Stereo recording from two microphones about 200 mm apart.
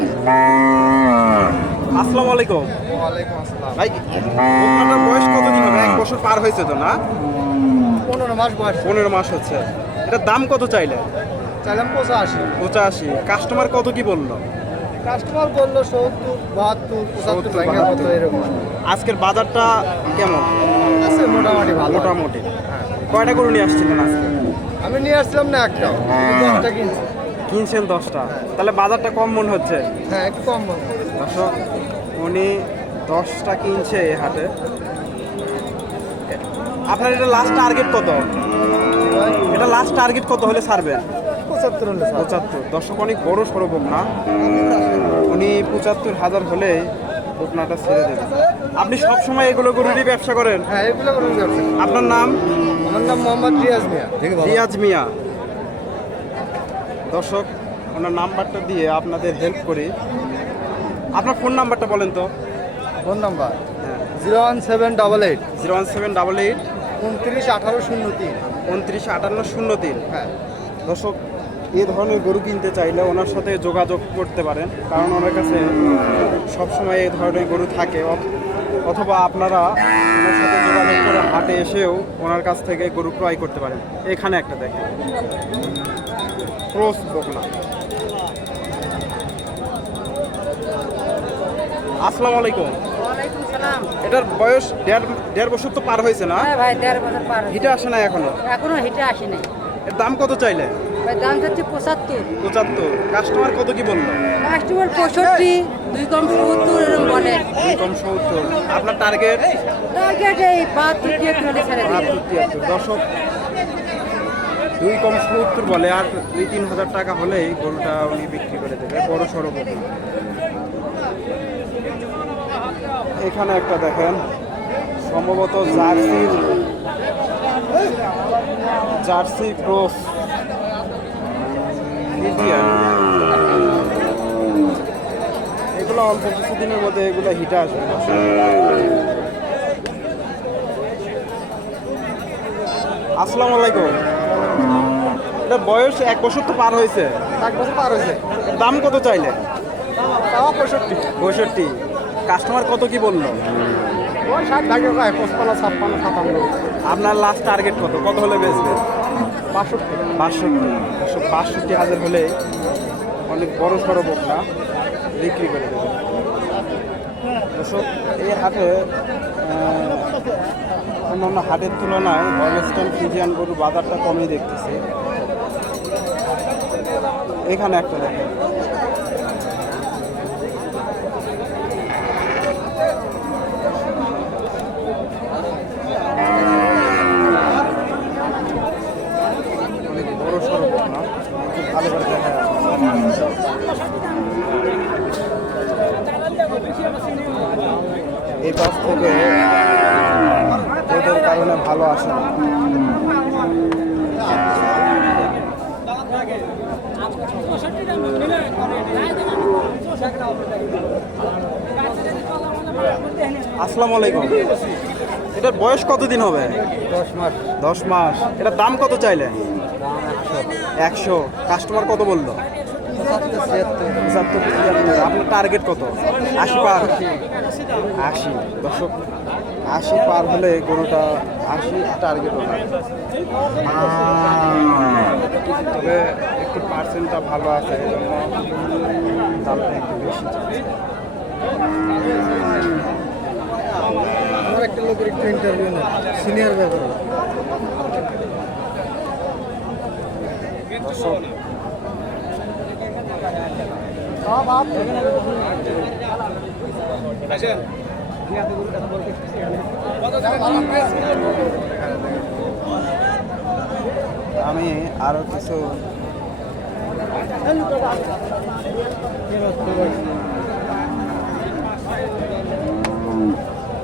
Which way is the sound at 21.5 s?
10° right (ahead or behind).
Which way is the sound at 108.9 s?
5° right (ahead or behind).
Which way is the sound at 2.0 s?
10° right (ahead or behind).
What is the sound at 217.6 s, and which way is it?
Speech, 10° right (ahead or behind).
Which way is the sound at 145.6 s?
Centre (ahead or behind).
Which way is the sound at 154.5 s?
5° left (ahead or behind).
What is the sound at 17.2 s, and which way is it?
Speech, centre (ahead or behind).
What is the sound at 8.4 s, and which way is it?
Speech, centre (ahead or behind).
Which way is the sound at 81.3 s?
10° right (ahead or behind).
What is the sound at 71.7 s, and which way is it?
Speech, 15° right (ahead or behind).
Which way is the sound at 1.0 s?
30° right (ahead or behind).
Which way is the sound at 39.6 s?
15° right (ahead or behind).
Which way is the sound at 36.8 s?
10° right (ahead or behind).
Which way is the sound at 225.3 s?
15° right (ahead or behind).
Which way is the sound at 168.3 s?
15° right (ahead or behind).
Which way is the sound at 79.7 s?
55° right (ahead or behind).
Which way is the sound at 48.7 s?
10° right (ahead or behind).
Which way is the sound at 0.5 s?
35° right (ahead or behind).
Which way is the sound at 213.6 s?
15° right (ahead or behind).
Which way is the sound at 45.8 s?
10° right (ahead or behind).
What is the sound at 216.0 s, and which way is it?
Speech, 15° right (ahead or behind).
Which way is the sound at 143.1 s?
15° right (ahead or behind).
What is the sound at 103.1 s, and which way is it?
Speech, 5° right (ahead or behind).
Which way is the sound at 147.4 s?
Centre (ahead or behind).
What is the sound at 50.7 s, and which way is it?
Speech, 5° left (ahead or behind).